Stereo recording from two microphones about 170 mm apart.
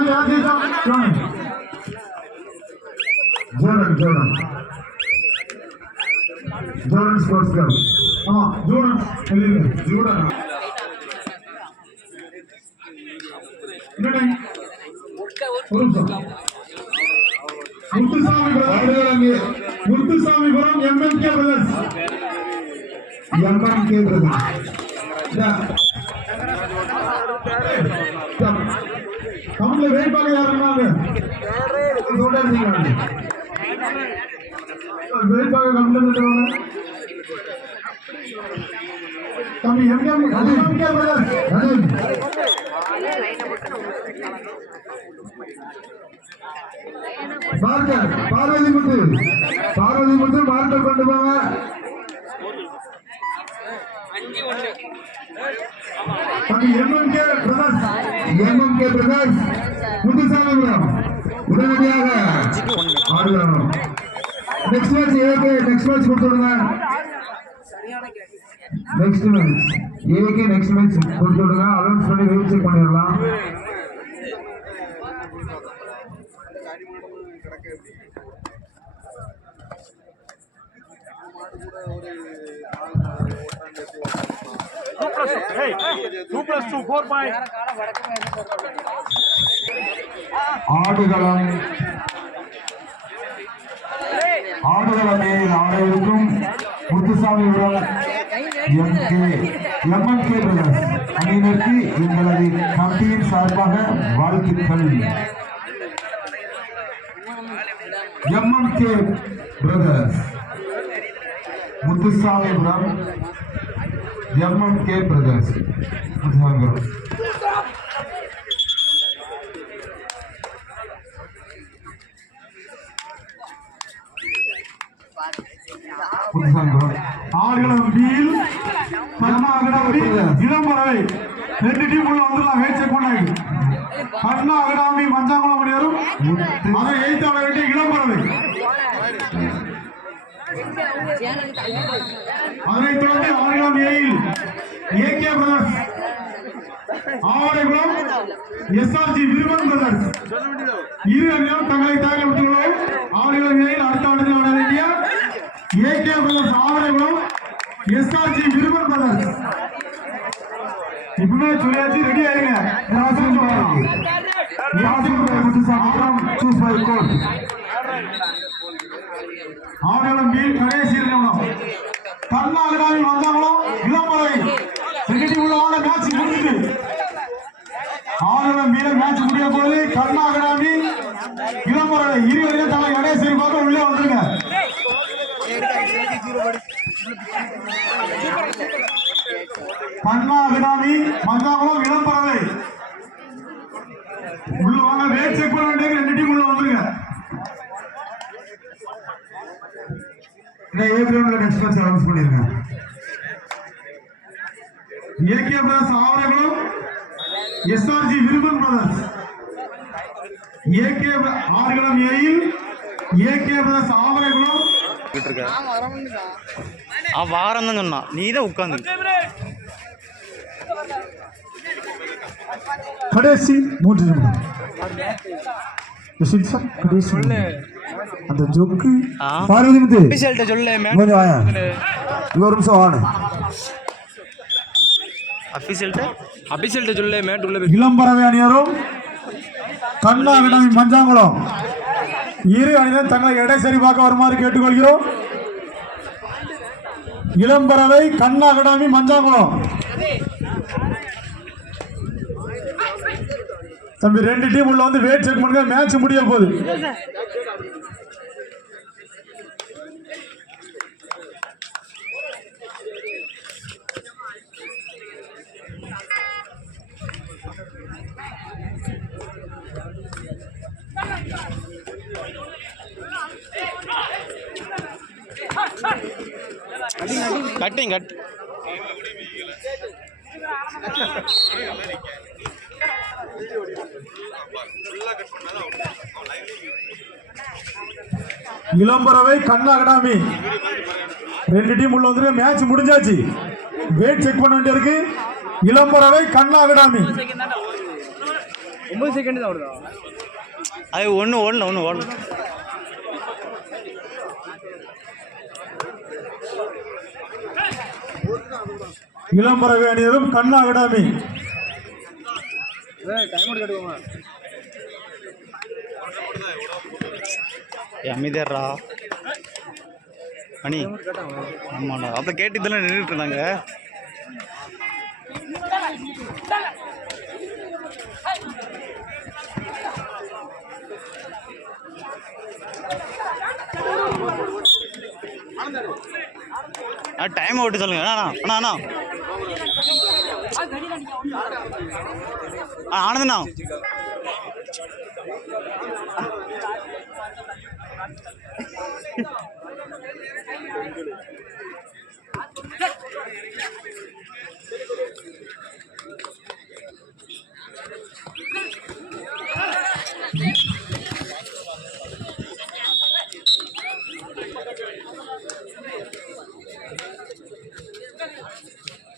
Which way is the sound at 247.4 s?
40° right (ahead or behind).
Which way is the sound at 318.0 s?
15° left (ahead or behind).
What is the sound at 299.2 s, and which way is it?
A man's voice, 5° right (ahead or behind).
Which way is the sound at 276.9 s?
20° left (ahead or behind).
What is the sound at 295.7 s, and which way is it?
A man's voice, 50° right (ahead or behind).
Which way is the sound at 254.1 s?
45° right (ahead or behind).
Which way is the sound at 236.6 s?
45° left (ahead or behind).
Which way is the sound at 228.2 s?
25° right (ahead or behind).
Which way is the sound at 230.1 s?
60° left (ahead or behind).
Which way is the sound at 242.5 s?
50° right (ahead or behind).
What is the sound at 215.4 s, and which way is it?
Speech, 30° right (ahead or behind).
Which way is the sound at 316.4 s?
90° left.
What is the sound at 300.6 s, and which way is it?
Speech, 5° left (ahead or behind).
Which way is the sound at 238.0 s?
40° right (ahead or behind).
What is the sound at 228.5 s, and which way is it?
A man's voice, 50° right (ahead or behind).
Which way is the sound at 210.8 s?
90° left.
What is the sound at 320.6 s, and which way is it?
Speech, 15° left (ahead or behind).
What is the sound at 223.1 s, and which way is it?
A man's voice, 50° right (ahead or behind).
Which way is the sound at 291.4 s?
45° right (ahead or behind).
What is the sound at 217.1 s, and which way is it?
A man's voice, centre (ahead or behind).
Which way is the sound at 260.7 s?
60° left (ahead or behind).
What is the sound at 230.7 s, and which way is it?
A man's voice, 50° left (ahead or behind).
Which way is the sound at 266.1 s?
45° left (ahead or behind).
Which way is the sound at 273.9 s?
45° left (ahead or behind).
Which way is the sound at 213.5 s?
90° left.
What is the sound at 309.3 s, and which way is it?
A man's voice, 45° right (ahead or behind).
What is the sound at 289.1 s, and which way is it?
A man's voice, 30° right (ahead or behind).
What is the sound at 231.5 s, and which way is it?
Speech, 5° left (ahead or behind).